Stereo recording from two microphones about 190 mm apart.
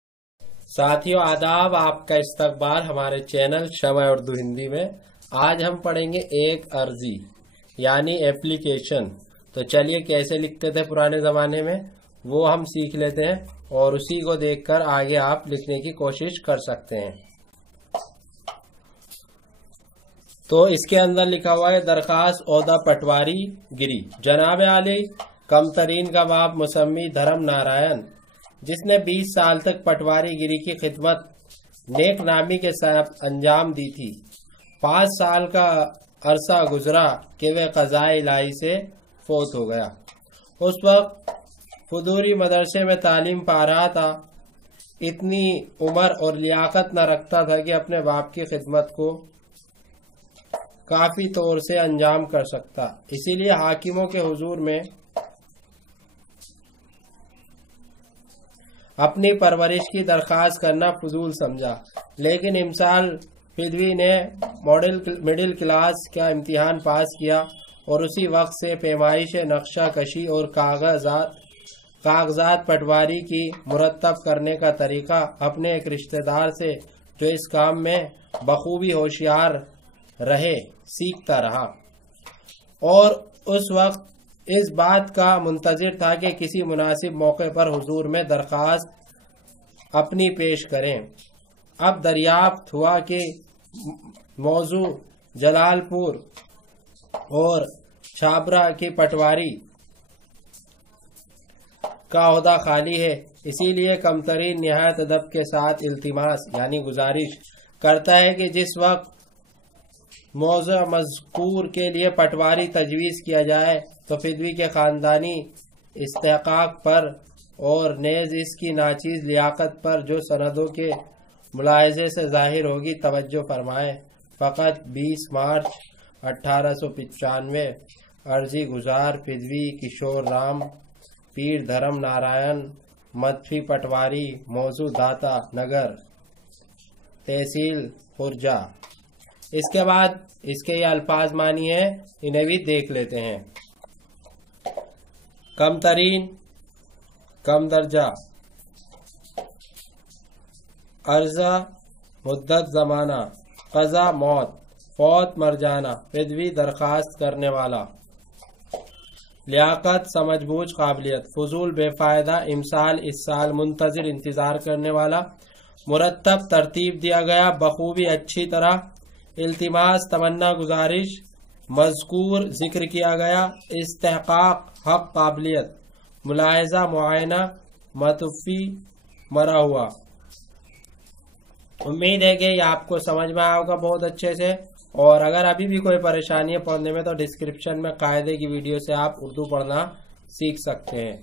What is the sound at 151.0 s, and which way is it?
Speech, 35° left (ahead or behind).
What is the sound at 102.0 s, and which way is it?
Speech, 40° left (ahead or behind).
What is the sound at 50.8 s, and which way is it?
Speech, 40° left (ahead or behind).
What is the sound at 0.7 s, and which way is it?
Speech, 30° left (ahead or behind).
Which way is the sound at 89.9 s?
35° left (ahead or behind).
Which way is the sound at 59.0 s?
40° left (ahead or behind).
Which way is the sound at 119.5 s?
40° left (ahead or behind).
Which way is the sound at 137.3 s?
40° left (ahead or behind).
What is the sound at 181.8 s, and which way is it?
Speech, 30° left (ahead or behind).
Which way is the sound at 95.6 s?
40° left (ahead or behind).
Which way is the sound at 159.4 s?
35° left (ahead or behind).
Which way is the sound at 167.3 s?
35° left (ahead or behind).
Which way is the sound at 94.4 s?
40° left (ahead or behind).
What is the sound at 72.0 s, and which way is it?
Speech, 35° left (ahead or behind).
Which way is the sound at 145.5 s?
30° left (ahead or behind).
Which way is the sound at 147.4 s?
35° left (ahead or behind).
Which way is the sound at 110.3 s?
40° left (ahead or behind).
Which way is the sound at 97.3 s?
40° left (ahead or behind).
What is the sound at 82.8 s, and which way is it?
Speech, 40° left (ahead or behind).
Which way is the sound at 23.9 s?
35° left (ahead or behind).